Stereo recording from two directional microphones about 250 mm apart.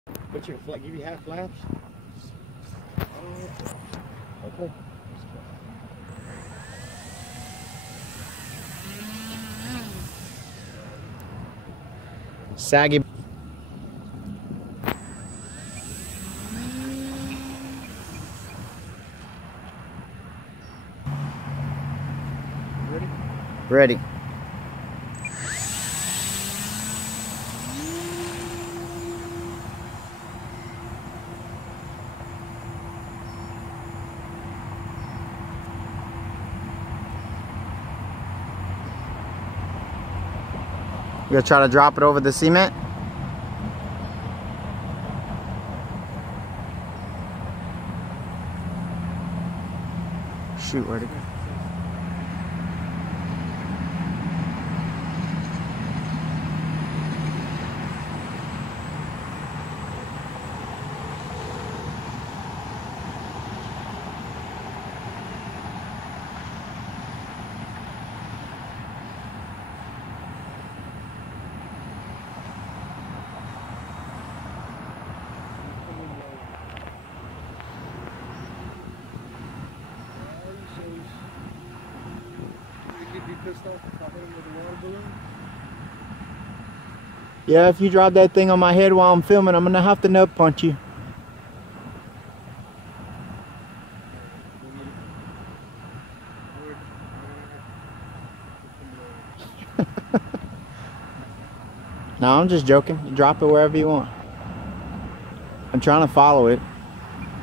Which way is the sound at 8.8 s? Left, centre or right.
Centre.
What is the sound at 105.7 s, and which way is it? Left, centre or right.
Speech, right.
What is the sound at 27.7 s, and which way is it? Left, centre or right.
Vehicle, centre.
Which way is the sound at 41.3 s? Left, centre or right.
Centre.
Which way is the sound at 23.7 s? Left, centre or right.
Centre.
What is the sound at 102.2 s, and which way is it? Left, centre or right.
Speech, right.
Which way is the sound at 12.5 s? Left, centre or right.
Right.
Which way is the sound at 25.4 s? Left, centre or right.
Centre.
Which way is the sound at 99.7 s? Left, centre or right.
Right.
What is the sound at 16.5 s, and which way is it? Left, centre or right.
Vacuum cleaner, centre.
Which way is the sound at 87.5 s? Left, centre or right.
Right.